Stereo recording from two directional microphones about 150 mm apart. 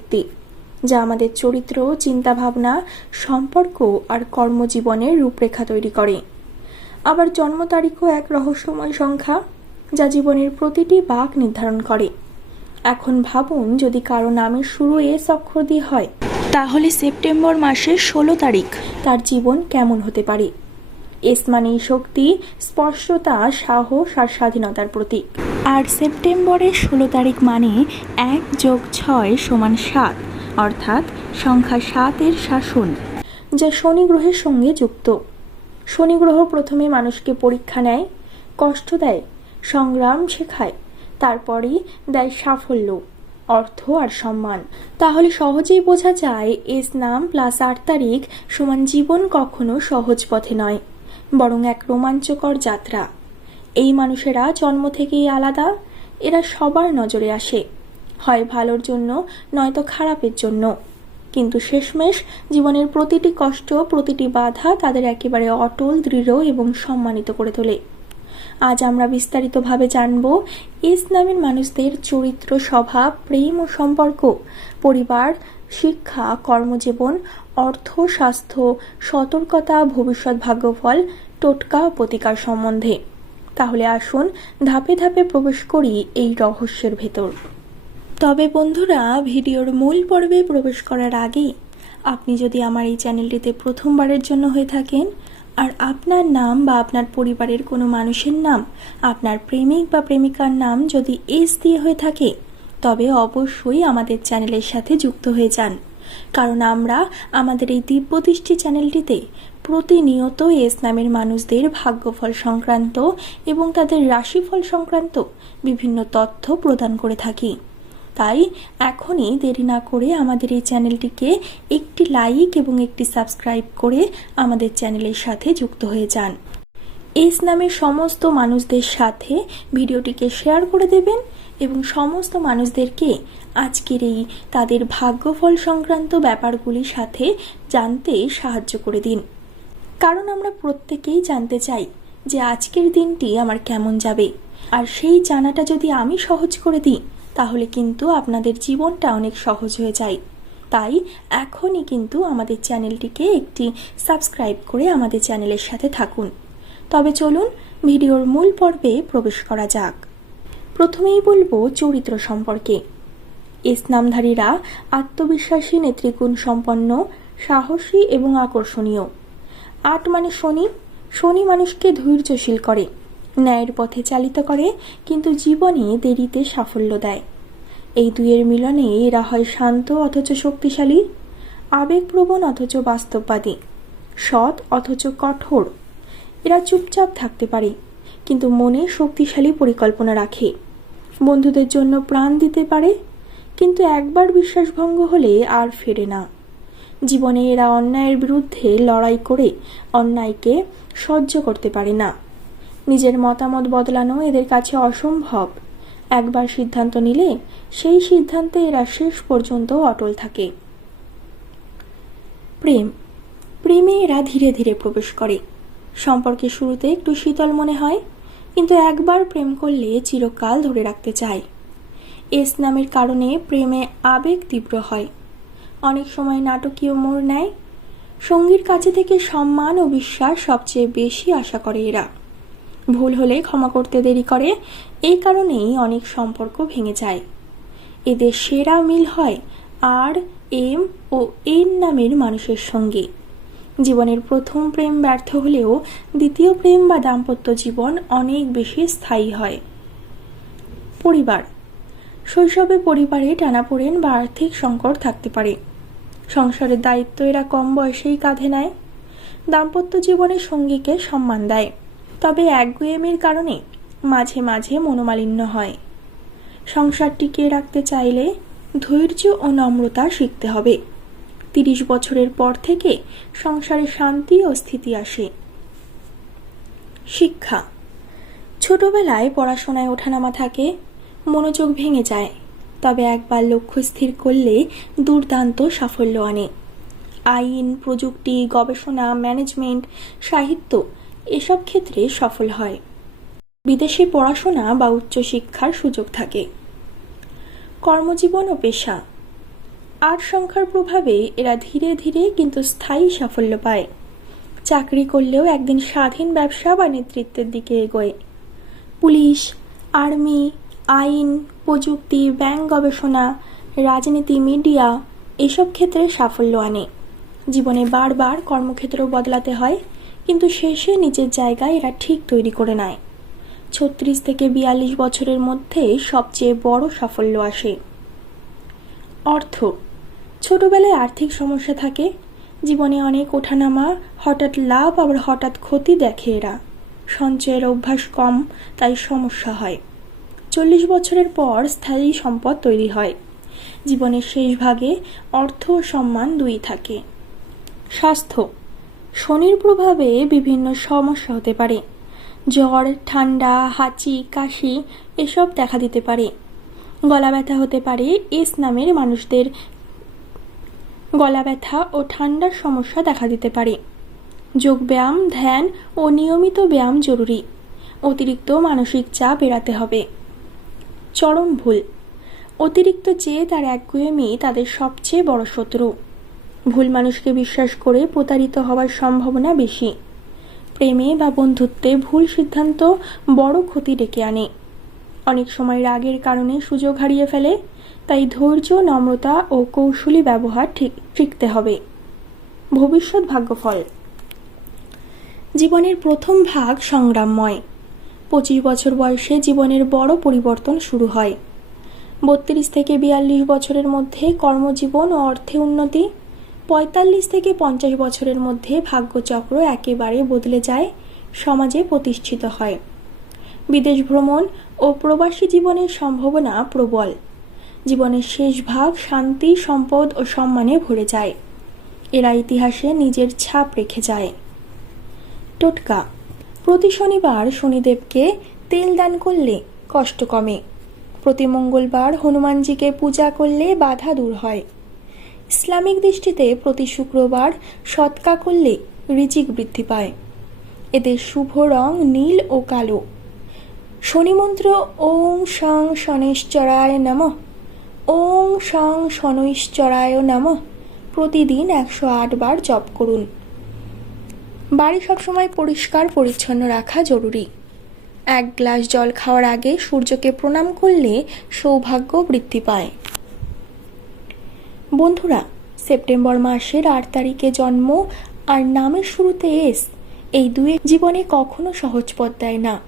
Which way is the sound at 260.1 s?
40° right (ahead or behind).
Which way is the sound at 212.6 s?
40° right (ahead or behind).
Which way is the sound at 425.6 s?
45° right (ahead or behind).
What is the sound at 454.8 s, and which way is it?
A woman's voice, 45° right (ahead or behind).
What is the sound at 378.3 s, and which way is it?
Speech, 30° right (ahead or behind).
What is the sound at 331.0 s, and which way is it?
Speech, 40° right (ahead or behind).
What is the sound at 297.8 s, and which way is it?
A woman's voice, 40° right (ahead or behind).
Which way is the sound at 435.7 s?
45° right (ahead or behind).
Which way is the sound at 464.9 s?
45° right (ahead or behind).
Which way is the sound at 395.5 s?
60° right (ahead or behind).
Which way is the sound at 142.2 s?
40° right (ahead or behind).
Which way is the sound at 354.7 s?
35° right (ahead or behind).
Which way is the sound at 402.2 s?
45° right (ahead or behind).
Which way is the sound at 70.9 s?
30° right (ahead or behind).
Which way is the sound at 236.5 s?
40° right (ahead or behind).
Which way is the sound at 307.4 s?
40° right (ahead or behind).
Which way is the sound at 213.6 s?
35° right (ahead or behind).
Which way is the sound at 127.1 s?
40° right (ahead or behind).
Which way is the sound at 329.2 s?
35° right (ahead or behind).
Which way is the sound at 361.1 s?
35° right (ahead or behind).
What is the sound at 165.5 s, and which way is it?
Speech, 30° right (ahead or behind).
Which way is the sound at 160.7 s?
30° right (ahead or behind).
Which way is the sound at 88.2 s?
50° right (ahead or behind).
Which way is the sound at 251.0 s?
40° right (ahead or behind).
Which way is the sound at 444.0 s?
50° right (ahead or behind).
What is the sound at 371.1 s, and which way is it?
Speech, 40° right (ahead or behind).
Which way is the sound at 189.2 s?
35° right (ahead or behind).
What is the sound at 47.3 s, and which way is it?
A woman's voice, 30° right (ahead or behind).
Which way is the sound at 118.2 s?
45° right (ahead or behind).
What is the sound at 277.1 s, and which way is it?
Speech, 40° right (ahead or behind).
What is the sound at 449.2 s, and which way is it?
A woman's voice, 45° right (ahead or behind).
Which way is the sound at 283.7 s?
40° right (ahead or behind).